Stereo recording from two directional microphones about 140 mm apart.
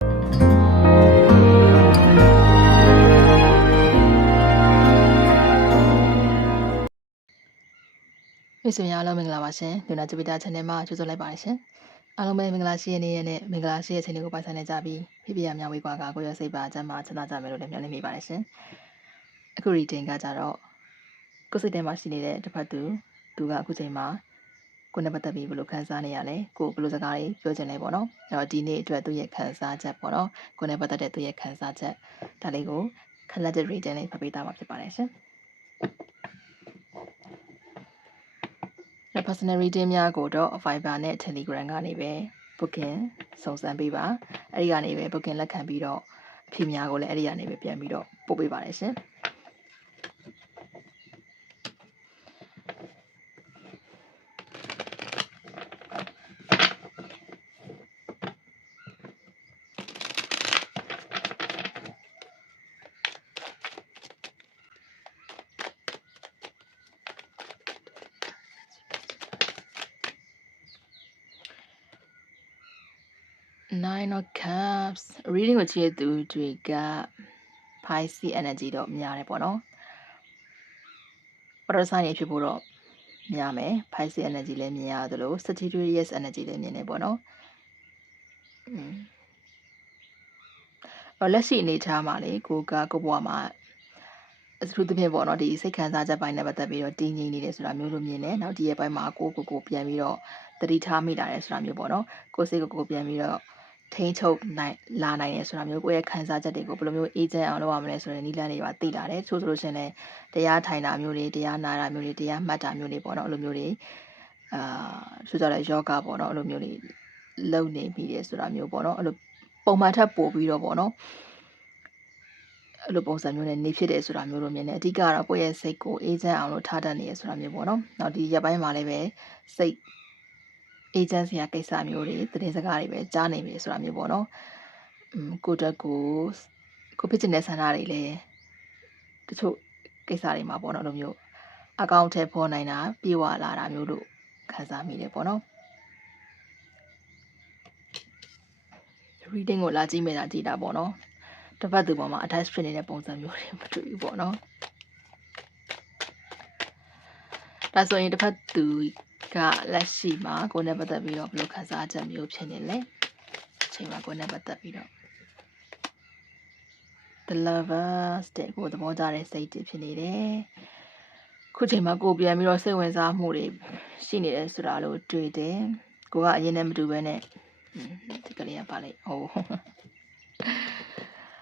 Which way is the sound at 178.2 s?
5° right (ahead or behind).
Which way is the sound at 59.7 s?
5° left (ahead or behind).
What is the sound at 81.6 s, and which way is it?
Speech, 15° right (ahead or behind).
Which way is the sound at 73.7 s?
5° right (ahead or behind).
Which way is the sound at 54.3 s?
10° left (ahead or behind).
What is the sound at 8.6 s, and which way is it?
Speech, 25° right (ahead or behind).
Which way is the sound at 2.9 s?
10° right (ahead or behind).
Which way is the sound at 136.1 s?
20° right (ahead or behind).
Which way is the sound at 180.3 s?
30° right (ahead or behind).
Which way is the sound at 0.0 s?
Centre (ahead or behind).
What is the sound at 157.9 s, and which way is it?
Speech, 10° right (ahead or behind).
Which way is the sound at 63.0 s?
5° left (ahead or behind).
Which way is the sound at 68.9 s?
10° left (ahead or behind).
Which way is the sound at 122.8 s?
15° right (ahead or behind).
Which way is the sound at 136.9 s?
20° right (ahead or behind).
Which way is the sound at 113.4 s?
20° right (ahead or behind).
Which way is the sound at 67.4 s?
5° left (ahead or behind).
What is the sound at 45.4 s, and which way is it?
Speech, 20° right (ahead or behind).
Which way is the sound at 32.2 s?
15° right (ahead or behind).